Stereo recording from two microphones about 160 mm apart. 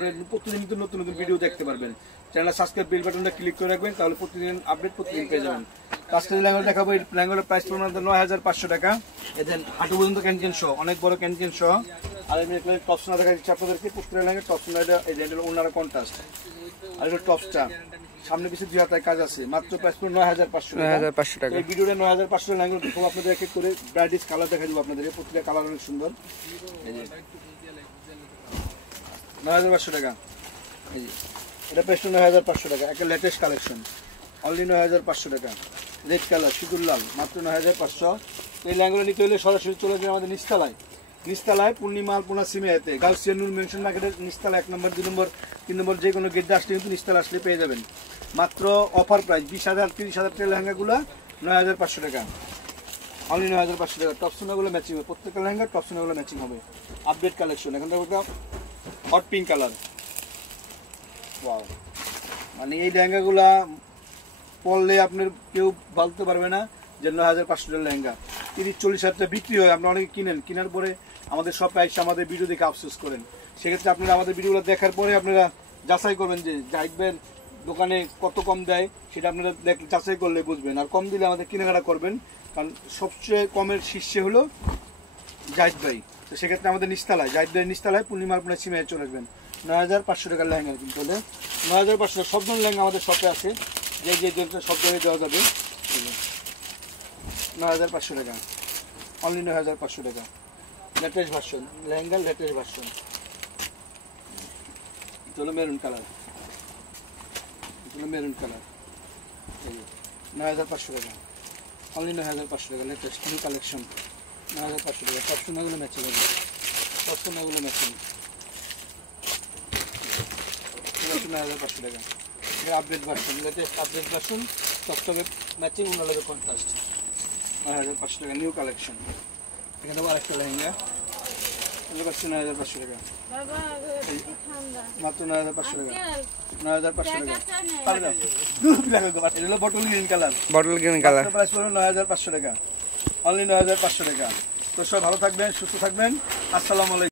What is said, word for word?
প্রতিদিন কিন্তু নতুন নতুন ভিডিও দেখতে পারবেন। চ্যানেল সাবস্ক্রাইব বেল বাটনটা ক্লিক করে রাখবেন, তাহলে প্রতিদিন আপডেট প্রতিদিন পেয়ে যাবেন। আজকে যে লেহেঙ্গা দেখাবো, এই লেহেঙ্গার প্রাইস পড়বে নয় হাজার পাঁচশো টাকা। এদের হাঁটু পর্যন্ত ক্যানকেন সহ, অনেক বড় ক্যানকেন সহ। আর আমি টপসোনা দেখা দিচ্ছি আপনাদেরকে, প্রত্যেকটা লেহেঙ্গা টপসোনা, এই যে ওনারা কন্ট্রাস্ট। আর এটা টপসটা সামনে পিছিয়ে দুই হাতায় কাজ আছে, মাত্র প্রাইস পড়বে নয় হাজার পাঁচশো টাকা। এই ভিডিওতে নয় হাজার পাঁচশো লেহেঙ্গা দেখবো আপনাদের, এক এক করে ব্রাইডিশ কালার দেখা দিব আপনাদের। প্রত্যেকটা কালার অনেক সুন্দর। এই যে নয় হাজার পাঁচশো টাকা। এই যে এটা প্রাইস নয় হাজার পাঁচশো টাকা, একটা লেটেস্ট কালেকশন, অনলি নয় হাজার পাঁচশো টাকা। রেড কালার সিঁদুর লাল, মাত্র নয় হাজার পাঁচশো। এই লেহেঙ্গাগুলো নিতে হলে সরাসরি চলে যাবে আমাদের নিচতলায়, নিচতলায় পূর্ণিমা আলপনা সিমেতে গাউসিয়া নূর মেনশন মার্কেটের নিচতলা এক নম্বর, দুই নম্বর, তিন নম্বর যে কোনো গেট আসলে কিন্তু নিচতলা আসলে পেয়ে যাবেন। মাত্র অফার প্রাইস বিশ হাজার তিরিশ হাজার টাকা লেহেঙ্গাগুলো নয় হাজার পাঁচশো টাকা, অনলি নয় হাজার পাঁচশো টাকা। টপসোনাগুলো ম্যাচিং হবে, প্রত্যেকটা লেহেঙ্গা টপসোনাগুলো ম্যাচিং হবে। আপডেট কালেকশন এখন দেখো হট পিঙ্ক কালার। ওয়াও, মানে এই লেহেঙ্গাগুলা পরলে আপনার কেউ বলতে পারবে না যে নয় হাজার পাঁচশো টাকার লেহেঙ্গা। তিরিশ চল্লিশ হাজার টাকা বিক্রি হয়, আপনারা অনেকে কিনেন, কেনার পরে আমাদের সব প্রাইস আমাদের ভিডিও দেখে আফসোস করেন। সেক্ষেত্রে আপনারা আমাদের ভিডিওগুলো দেখার পরে আপনারা যাচাই করবেন যে জাহিদ ভাইয়ের দোকানে কত কম দেয়, সেটা আপনারা যাচাই করলে বুঝবেন। আর কম দিলে আমাদের কেনাকাটা করবেন, কারণ সবচেয়ে কমের শীর্ষে হলো জাহিদ ভাই। তো সেক্ষেত্রে আমাদের নিচতলায়, জাহিদ ভাইয়ের নিচতলায় পূর্ণিমা আলপনা সিমেতে চলে আসবেন। নয় হাজার পাঁচশো টাকার লেহেঙ্গা কিন্তু হলে নয় হাজার পাঁচশো টাকা। সব ধরনের লেহেঙ্গা আমাদের শপে আছে, যে যে সব জায়গায় দেওয়া যাবে। নয় হাজার পাঁচশো টাকা, অনলি নয় হাজার পাঁচশো টাকা। লেটেস্ট ভার্সন লেহেঙ্গার, লেটেস্ট ভার্সন চলো মেরুন কালার, মেরুন কালার। নয় হাজার পাঁচশো টাকা, অনলি নয় হাজার পাঁচশো টাকা। লেটেস্ট নিউ কালেকশন, নয় হাজার পাঁচশো টাকা। টপসোনাগুলো ম্যাচিং হবে, টপসোনাগুলো ম্যাচিং, নয় হাজার পাঁচশো টাকা। Update version, latest update version, টপসকে matching, অন্য লাগে কন্ট্রাস্ট, নয় হাজার পাঁচশো টাকা। New collection. এখানে দেবো আরেকটা লেহেঙ্গা, পাচ্ছি নয় হাজার পাঁচশো টাকা, মাত্র নয় হাজার পাঁচশো টাকা, নয় হাজার পাঁচশো টাকা। এটা হলো bottle green colour, bottle green colour, price পড়বে নয় হাজার পাঁচশো টাকা, অনলি নয় হাজার পাঁচশো টাকা। তো সব ভালো থাকবেন, সুস্থ থাকবেন, আসসালামু আলাইকুম।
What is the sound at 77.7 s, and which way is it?
Speech, 40° left (ahead or behind).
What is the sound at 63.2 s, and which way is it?
Speech, 25° left (ahead or behind).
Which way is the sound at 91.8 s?
65° left (ahead or behind).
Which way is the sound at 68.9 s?
20° left (ahead or behind).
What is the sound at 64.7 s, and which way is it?
Speech, 25° left (ahead or behind).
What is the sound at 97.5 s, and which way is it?
Speech, 30° left (ahead or behind).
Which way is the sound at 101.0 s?
40° left (ahead or behind).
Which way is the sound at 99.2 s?
30° left (ahead or behind).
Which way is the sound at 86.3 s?
20° left (ahead or behind).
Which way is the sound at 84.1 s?
25° left (ahead or behind).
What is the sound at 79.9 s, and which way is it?
Speech, 20° left (ahead or behind).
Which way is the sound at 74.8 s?
35° left (ahead or behind).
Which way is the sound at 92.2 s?
40° left (ahead or behind).